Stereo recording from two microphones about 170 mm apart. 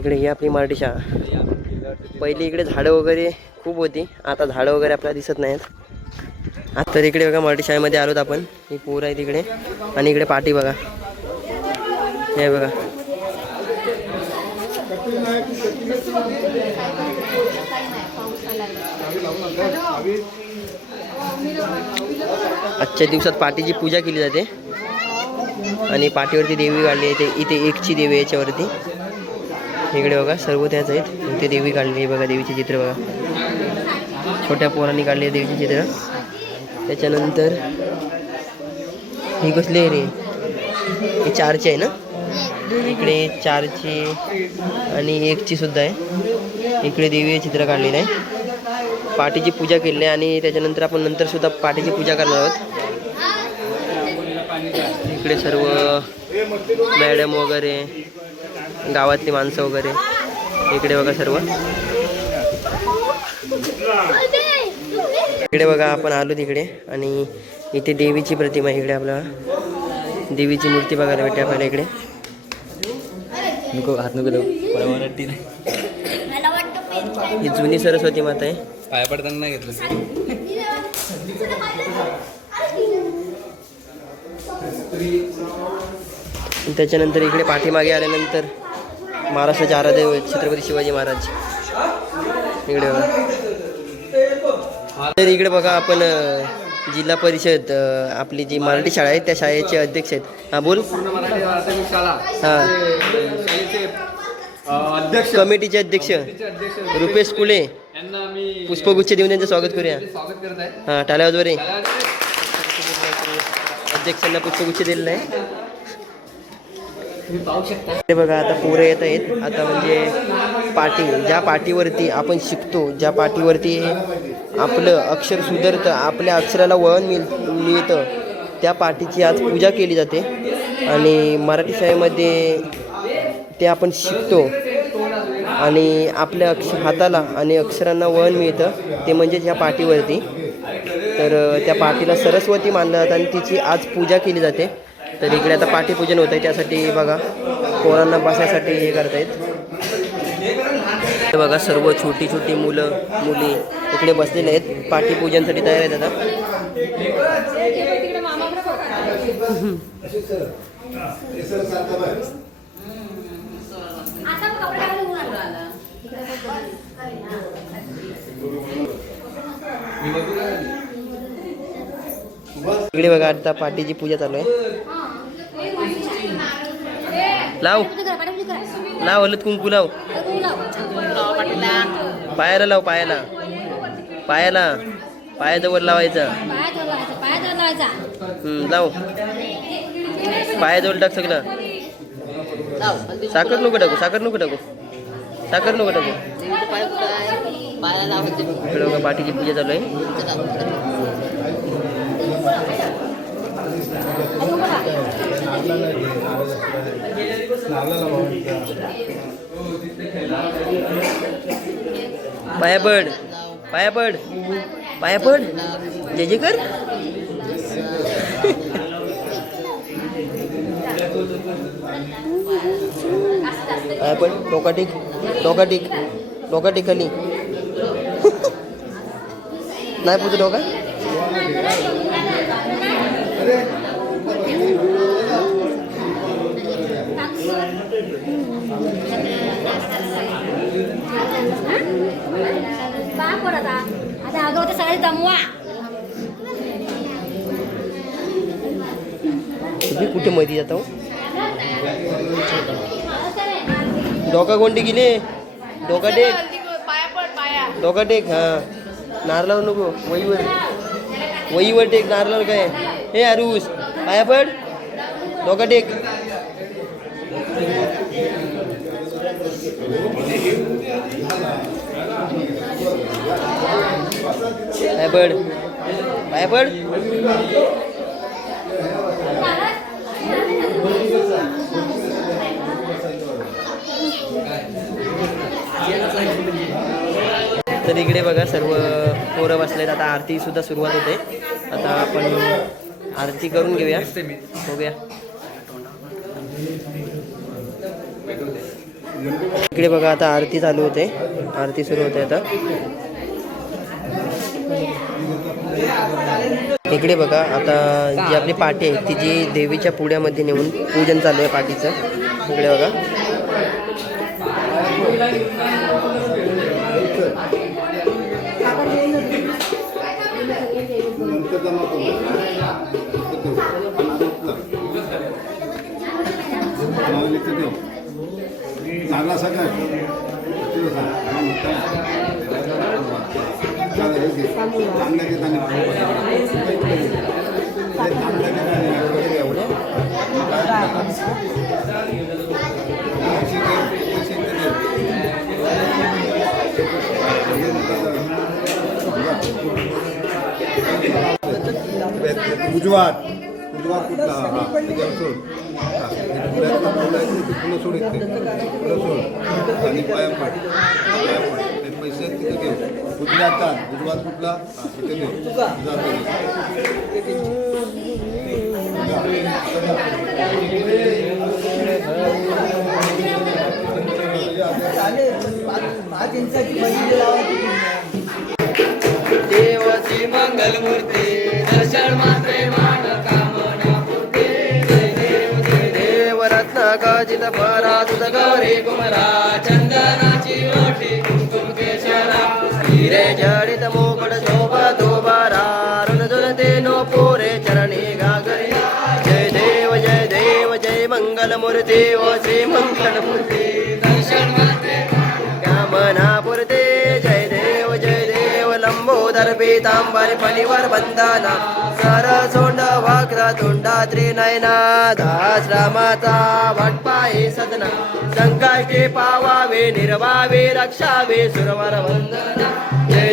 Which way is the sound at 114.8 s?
10° right (ahead or behind).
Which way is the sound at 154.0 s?
5° right (ahead or behind).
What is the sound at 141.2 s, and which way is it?
Speech, 5° right (ahead or behind).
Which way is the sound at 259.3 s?
Centre (ahead or behind).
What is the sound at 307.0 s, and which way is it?
Speech, centre (ahead or behind).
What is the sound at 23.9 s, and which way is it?
Speech, 10° right (ahead or behind).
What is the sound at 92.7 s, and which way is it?
A man's voice, 5° left (ahead or behind).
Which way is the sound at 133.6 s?
15° right (ahead or behind).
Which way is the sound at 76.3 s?
80° right.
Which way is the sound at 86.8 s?
35° right (ahead or behind).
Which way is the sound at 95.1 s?
20° right (ahead or behind).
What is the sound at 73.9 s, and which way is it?
A man's voice, 5° left (ahead or behind).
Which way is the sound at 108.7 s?
10° right (ahead or behind).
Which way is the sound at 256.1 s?
35° right (ahead or behind).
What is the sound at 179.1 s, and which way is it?
A man's voice, centre (ahead or behind).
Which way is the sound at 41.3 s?
20° right (ahead or behind).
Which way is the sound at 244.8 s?
45° right (ahead or behind).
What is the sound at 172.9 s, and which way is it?
A man's voice, 10° right (ahead or behind).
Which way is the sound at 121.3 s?
15° right (ahead or behind).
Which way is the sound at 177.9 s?
30° right (ahead or behind).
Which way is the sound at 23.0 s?
25° right (ahead or behind).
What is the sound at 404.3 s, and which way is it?
Music, 70° right (ahead or behind).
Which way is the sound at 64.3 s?
45° left (ahead or behind).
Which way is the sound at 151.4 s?
5° right (ahead or behind).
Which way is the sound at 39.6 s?
20° right (ahead or behind).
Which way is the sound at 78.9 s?
45° right (ahead or behind).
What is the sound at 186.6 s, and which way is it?
Chatter, 40° right (ahead or behind).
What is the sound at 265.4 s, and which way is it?
A man's voice, centre (ahead or behind).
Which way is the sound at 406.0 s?
5° right (ahead or behind).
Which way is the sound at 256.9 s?
30° right (ahead or behind).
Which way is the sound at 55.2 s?
5° right (ahead or behind).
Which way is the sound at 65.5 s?
5° right (ahead or behind).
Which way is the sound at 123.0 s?
5° right (ahead or behind).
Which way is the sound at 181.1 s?
5° left (ahead or behind).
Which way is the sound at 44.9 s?
15° right (ahead or behind).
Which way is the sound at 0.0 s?
Centre (ahead or behind).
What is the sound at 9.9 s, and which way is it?
A man's voice, 20° right (ahead or behind).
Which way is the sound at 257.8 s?
Centre (ahead or behind).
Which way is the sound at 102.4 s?
25° right (ahead or behind).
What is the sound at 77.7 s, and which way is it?
A man's voice, 10° right (ahead or behind).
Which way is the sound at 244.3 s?
20° right (ahead or behind).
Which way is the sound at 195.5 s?
5° right (ahead or behind).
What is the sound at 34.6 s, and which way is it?
Speech, 10° right (ahead or behind).